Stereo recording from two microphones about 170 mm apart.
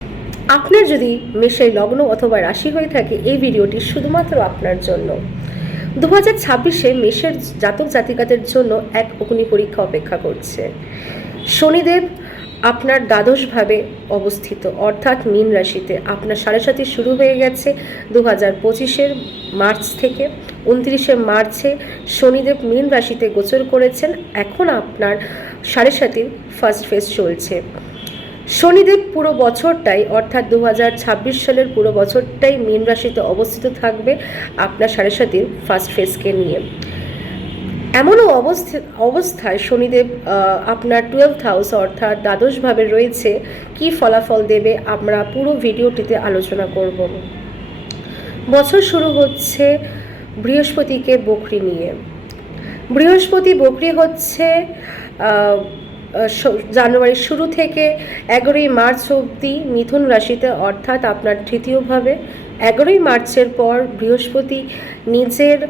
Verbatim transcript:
আপনার যদি মেষের লগ্ন অথবা রাশি হয়ে থাকে, এই ভিডিওটি শুধুমাত্র আপনার জন্য। দু হাজার ছাব্বিশে মেষের জাতক জাতিকাদের জন্য এক অগ্নি পরীক্ষা অপেক্ষা করছে। শনিদেব আপনার দ্বাদশভাবে অবস্থিত, অর্থাৎ মীন রাশিতে। আপনার সাড়ে সাথী শুরু হয়ে গেছে দু হাজার পঁচিশের মার্চ থেকে। উনত্রিশে মার্চে শনিদেব মীন রাশিতে গোচর করেছেন। এখন আপনার সাড়ে সাথীর ফার্স্ট ফেজ চলছে। শনিদেব পুরো বছরটাই, অর্থাৎ দু হাজার ছাব্বিশ সালের পুরো বছরটাই মীন রাশিতে অবস্থিত থাকবে আপনার সাড়ে সাথীর ফার্স্ট ফেজকে নিয়ে। এমনও অবস্থা অবস্থায় শনিদেব আপনার টুয়েলভ হাউস অর্থাৎ দ্বাদশভাবে রয়েছে। কি ফলাফল দেবে আমরা পুরো ভিডিওটিতে আলোচনা করব। বছর শুরু হচ্ছে বৃহস্পতিকে বকরি নিয়ে। বৃহস্পতি বকরি হচ্ছে জানুয়ারির শুরু থেকে এগারোই মার্চ অবধি মিথুন রাশিতে, অর্থাৎ আপনার তৃতীয়ভাবে। এগারোই মার্চের পর বৃহস্পতি নিজের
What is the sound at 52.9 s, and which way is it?
A woman's voice, 15° left (ahead or behind).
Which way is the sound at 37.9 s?
15° left (ahead or behind).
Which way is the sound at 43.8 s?
15° left (ahead or behind).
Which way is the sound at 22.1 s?
15° left (ahead or behind).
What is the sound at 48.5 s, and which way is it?
A woman's voice, 15° left (ahead or behind).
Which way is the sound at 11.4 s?
15° left (ahead or behind).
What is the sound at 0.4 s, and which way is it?
A woman's voice, 15° left (ahead or behind).